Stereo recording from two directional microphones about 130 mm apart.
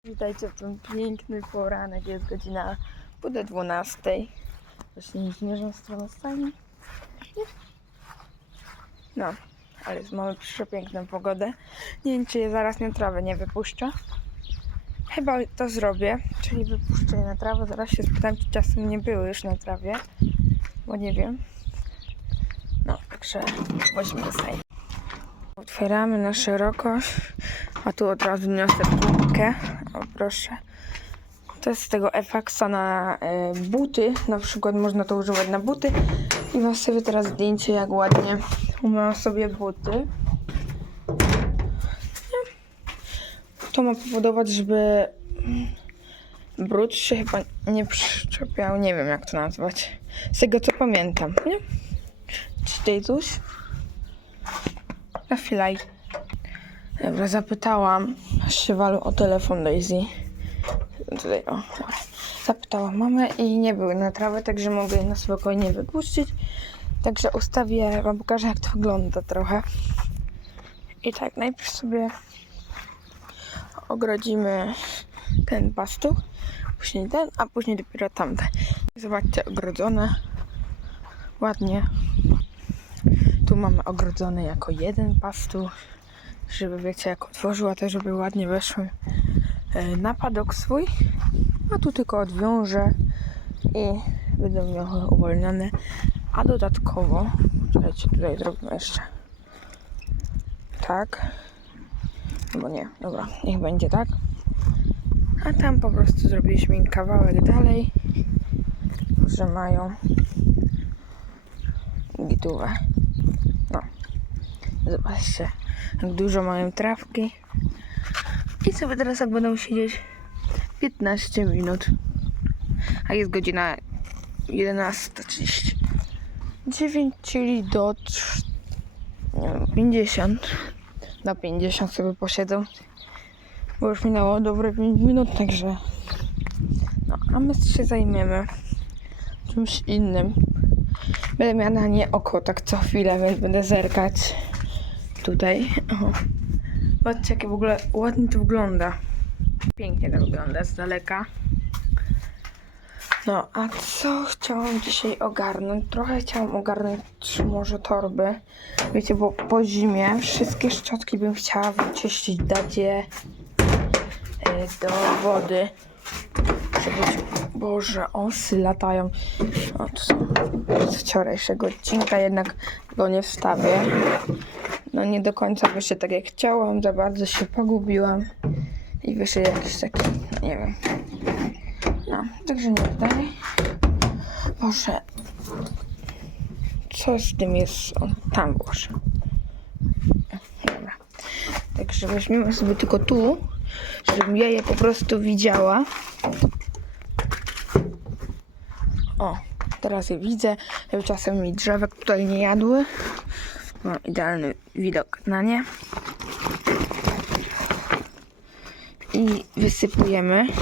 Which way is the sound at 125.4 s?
45° right (ahead or behind).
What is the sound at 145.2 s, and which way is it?
Speech, 50° right (ahead or behind).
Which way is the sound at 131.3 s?
75° right (ahead or behind).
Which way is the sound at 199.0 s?
30° right (ahead or behind).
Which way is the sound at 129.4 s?
10° right (ahead or behind).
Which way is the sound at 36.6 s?
55° right (ahead or behind).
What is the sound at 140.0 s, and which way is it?
Speech, 40° right (ahead or behind).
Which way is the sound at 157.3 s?
45° right (ahead or behind).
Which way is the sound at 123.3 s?
20° right (ahead or behind).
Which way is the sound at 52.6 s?
70° right (ahead or behind).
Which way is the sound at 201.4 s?
20° right (ahead or behind).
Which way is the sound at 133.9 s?
50° right (ahead or behind).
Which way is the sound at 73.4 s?
40° right (ahead or behind).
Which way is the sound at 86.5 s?
Centre (ahead or behind).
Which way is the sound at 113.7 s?
30° right (ahead or behind).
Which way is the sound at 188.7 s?
50° right (ahead or behind).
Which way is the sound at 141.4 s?
65° right (ahead or behind).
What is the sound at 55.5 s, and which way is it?
Speech, 15° right (ahead or behind).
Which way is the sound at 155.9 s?
70° right (ahead or behind).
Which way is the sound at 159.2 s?
55° right (ahead or behind).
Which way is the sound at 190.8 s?
80° right.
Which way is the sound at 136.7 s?
45° right (ahead or behind).